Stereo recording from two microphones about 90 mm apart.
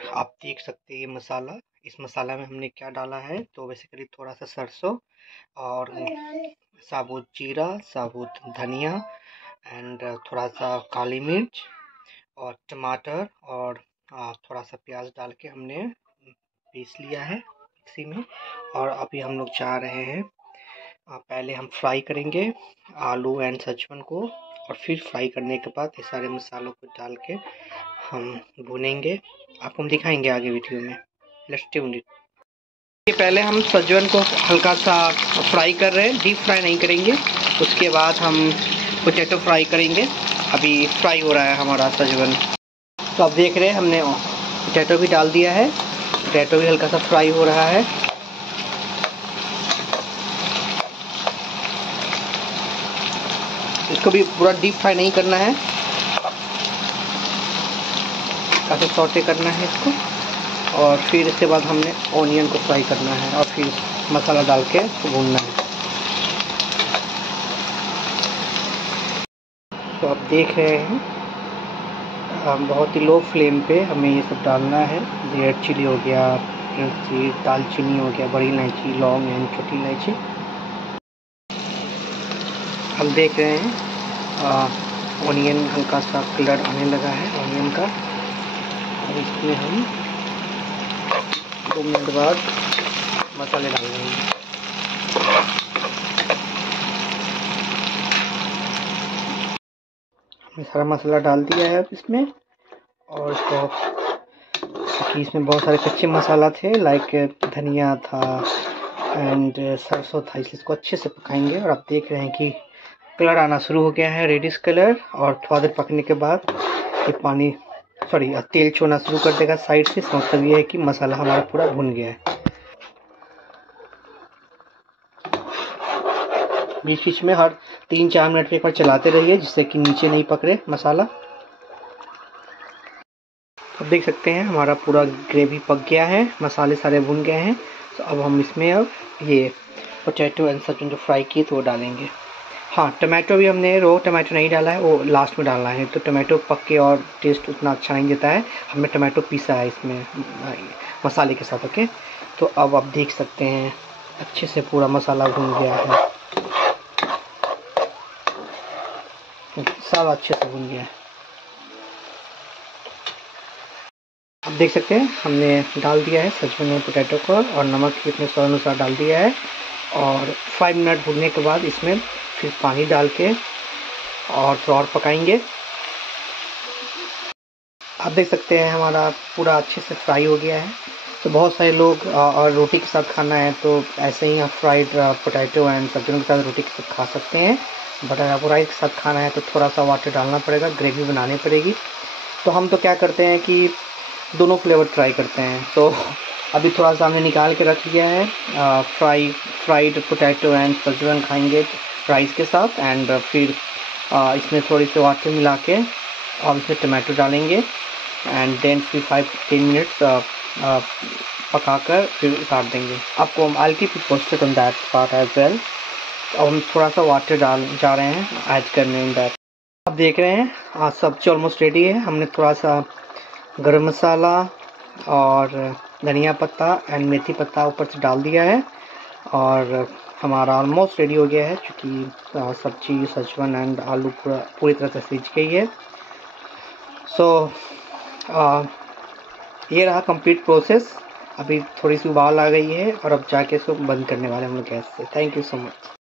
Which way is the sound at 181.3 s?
50° right (ahead or behind).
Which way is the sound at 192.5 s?
35° right (ahead or behind).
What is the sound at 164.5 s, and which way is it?
Speech, 10° right (ahead or behind).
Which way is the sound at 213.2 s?
10° right (ahead or behind).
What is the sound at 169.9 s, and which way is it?
Speech, 5° right (ahead or behind).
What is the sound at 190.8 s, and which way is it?
Speech, 40° right (ahead or behind).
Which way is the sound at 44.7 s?
15° right (ahead or behind).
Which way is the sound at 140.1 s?
10° left (ahead or behind).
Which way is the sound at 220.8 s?
30° right (ahead or behind).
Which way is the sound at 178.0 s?
35° right (ahead or behind).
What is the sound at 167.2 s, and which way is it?
Speech, 15° right (ahead or behind).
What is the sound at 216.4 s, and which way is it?
Speech, 5° right (ahead or behind).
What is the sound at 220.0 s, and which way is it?
Speech, 15° right (ahead or behind).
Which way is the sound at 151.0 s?
35° right (ahead or behind).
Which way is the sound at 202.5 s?
15° right (ahead or behind).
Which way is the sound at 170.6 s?
20° right (ahead or behind).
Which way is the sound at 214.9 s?
75° right (ahead or behind).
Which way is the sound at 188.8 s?
35° right (ahead or behind).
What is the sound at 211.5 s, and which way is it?
Speech, 15° right (ahead or behind).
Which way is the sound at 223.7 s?
30° right (ahead or behind).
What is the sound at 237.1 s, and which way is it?
Speech, 35° right (ahead or behind).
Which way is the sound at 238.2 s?
20° right (ahead or behind).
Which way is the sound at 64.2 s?
10° right (ahead or behind).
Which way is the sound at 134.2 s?
15° right (ahead or behind).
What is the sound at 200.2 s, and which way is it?
Speech, 30° right (ahead or behind).